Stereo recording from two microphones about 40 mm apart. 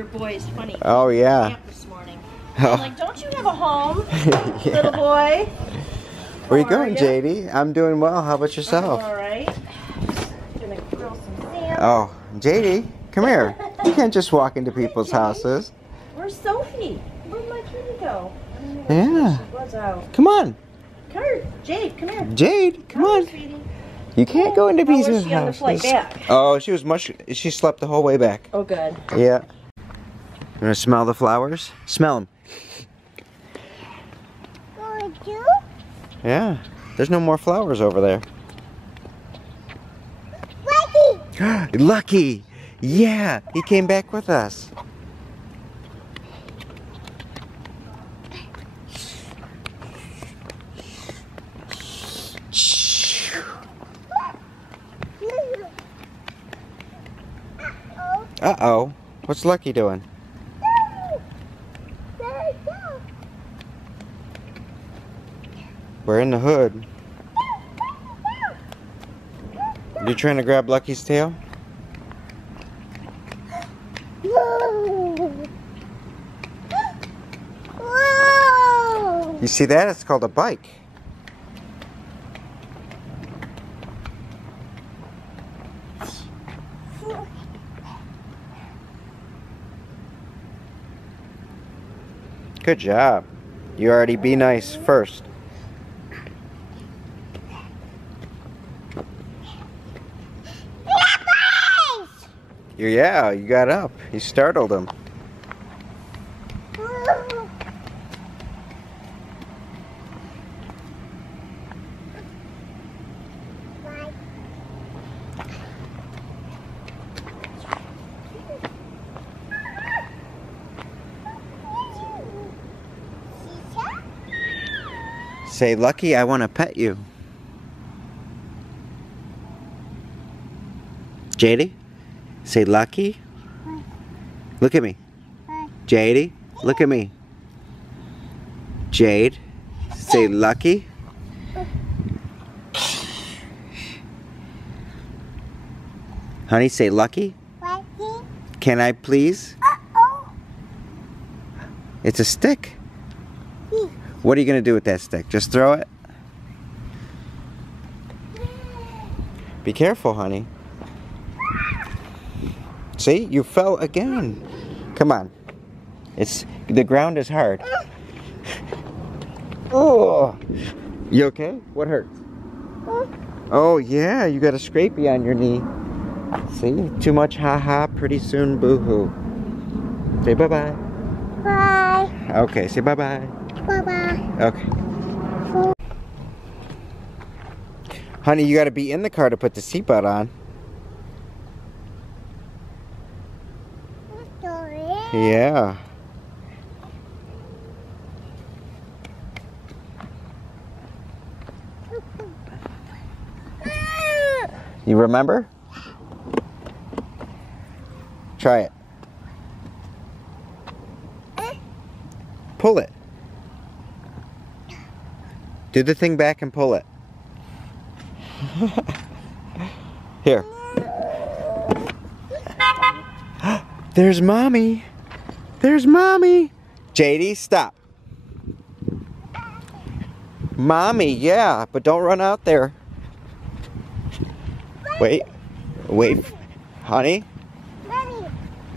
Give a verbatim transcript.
Your boy is funny. Oh yeah. This morning. I'm like, don't you have a home, yeah. little boy? Where you going, J D? I'm doing well. How about yourself? All right. Gonna grill some salmon. Oh, J D, come here. You can't just walk into people's houses. Where's Sophie? Where'd my kitty go? Yeah. She was out. Come on. Come here, Jade. Come here. Jade, come, come on. Here, you can't go into people's houses. How was she on the flight back? Oh, she was much. She slept the whole way back. Oh, good. Yeah. You wanna smell the flowers? Smell them. Oh, you? Yeah. There's no more flowers over there. Lucky. Lucky. Yeah. He came back with us. Uh-oh. What's Lucky doing? We're in the hood. You trying to grab Lucky's tail? You see that? It's called a bike. Good job. You already be nice first. Yeah, you got up. You startled him. Say, Lucky, I want to pet you. J D? Say, Lucky. Look at me. J D, look at me. Jade, say, Lucky. Honey, say, Lucky. Lucky. Can I please? Uh-oh. It's a stick. What are you going to do with that stick? Just throw it? Be careful, honey. See, you fell again. Come on. It's the ground is hard. Oh, you okay? What hurts? Oh yeah, you got a scrapey on your knee. See, too much ha-ha, pretty soon boo-hoo. Say bye-bye. Bye. Okay, say bye-bye. Bye-bye. Okay. Honey, you got to be in the car to put the seatbelt on. Yeah. You remember? Try it. Pull it. Do the thing back and pull it. Here. There's Mommy. There's Mommy. J D, stop. Mommy, yeah, but don't run out there. Wait. Wait. Honey?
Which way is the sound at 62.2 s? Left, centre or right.
Centre.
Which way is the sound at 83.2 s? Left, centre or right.
Centre.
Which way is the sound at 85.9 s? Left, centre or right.
Centre.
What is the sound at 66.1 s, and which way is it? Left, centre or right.
Speech, centre.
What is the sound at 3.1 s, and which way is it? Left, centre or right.
Speech, centre.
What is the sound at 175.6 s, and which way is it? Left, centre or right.
Vehicle, centre.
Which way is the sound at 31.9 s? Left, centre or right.
Right.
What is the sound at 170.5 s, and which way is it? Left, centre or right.
A man's voice, centre.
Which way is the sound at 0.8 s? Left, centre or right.
Centre.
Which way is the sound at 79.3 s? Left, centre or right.
Centre.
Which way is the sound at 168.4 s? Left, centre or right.
Centre.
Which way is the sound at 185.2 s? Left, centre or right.
Right.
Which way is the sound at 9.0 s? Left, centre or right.
Centre.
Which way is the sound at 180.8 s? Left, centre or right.
Centre.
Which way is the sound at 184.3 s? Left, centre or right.
Centre.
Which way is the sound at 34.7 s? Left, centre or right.
Centre.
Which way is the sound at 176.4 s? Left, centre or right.
Centre.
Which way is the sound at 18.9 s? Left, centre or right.
Centre.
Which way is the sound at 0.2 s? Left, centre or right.
Centre.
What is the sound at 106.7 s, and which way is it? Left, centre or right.
Dog, centre.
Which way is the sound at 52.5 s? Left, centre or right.
Right.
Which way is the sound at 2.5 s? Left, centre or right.
Centre.